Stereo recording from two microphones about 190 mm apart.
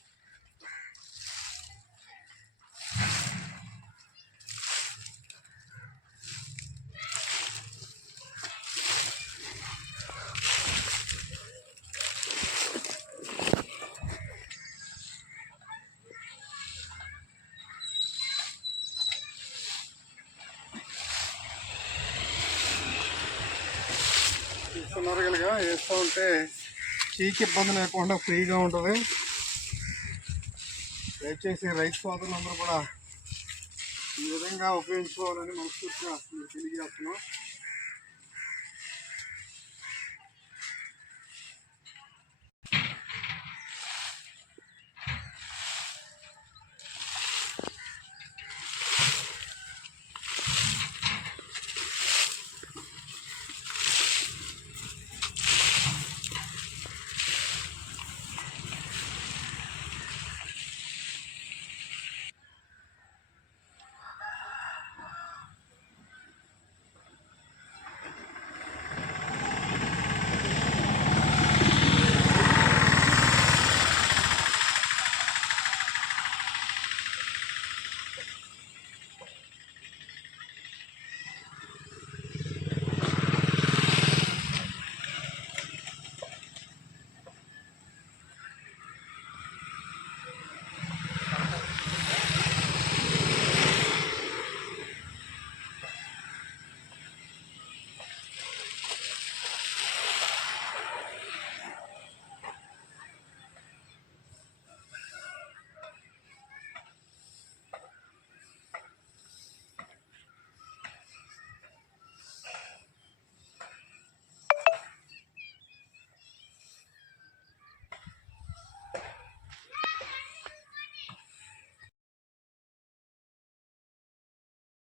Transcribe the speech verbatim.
చూస్తున్నారు కనుక వేస్తూ ఉంటే చీకి ఇబ్బంది లేకుండా ఫ్రీగా ఉంటుంది. దయచేసి రైతు సోదరులందరూ కూడా ఈ విధంగా ఉపయోగించుకోవాలని మనస్ఫూర్తిగా తెలియజేస్తున్నాం.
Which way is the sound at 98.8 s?
50° right (ahead or behind).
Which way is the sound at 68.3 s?
40° left (ahead or behind).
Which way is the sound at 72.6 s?
15° right (ahead or behind).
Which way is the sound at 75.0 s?
25° right (ahead or behind).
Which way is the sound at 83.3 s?
20° right (ahead or behind).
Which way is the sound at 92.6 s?
50° right (ahead or behind).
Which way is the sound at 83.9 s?
40° right (ahead or behind).